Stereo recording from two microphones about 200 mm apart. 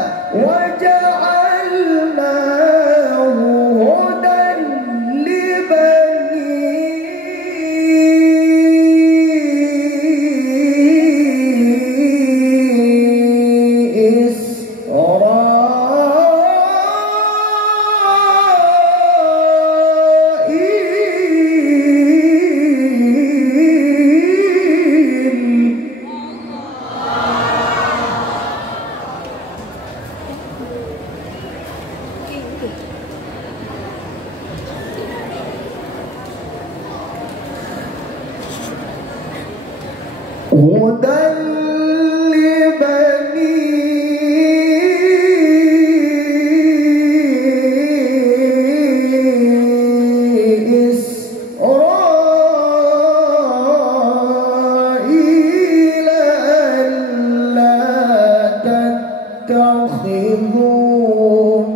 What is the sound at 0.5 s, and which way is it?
Music, 45° right (ahead or behind).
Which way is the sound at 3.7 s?
45° right (ahead or behind).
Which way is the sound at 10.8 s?
45° right (ahead or behind).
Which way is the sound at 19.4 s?
45° right (ahead or behind).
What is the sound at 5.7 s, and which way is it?
Music, 45° right (ahead or behind).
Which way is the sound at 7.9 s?
45° right (ahead or behind).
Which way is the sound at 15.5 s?
45° right (ahead or behind).